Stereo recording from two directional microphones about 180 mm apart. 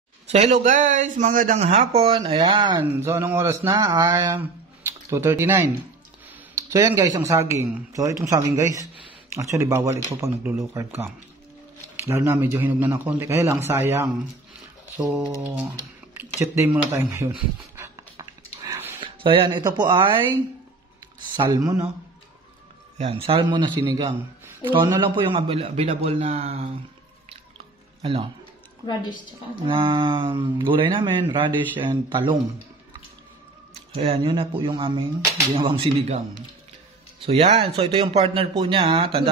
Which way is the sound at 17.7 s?
15° right (ahead or behind).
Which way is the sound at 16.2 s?
15° right (ahead or behind).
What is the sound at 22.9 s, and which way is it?
A man's voice, 35° right (ahead or behind).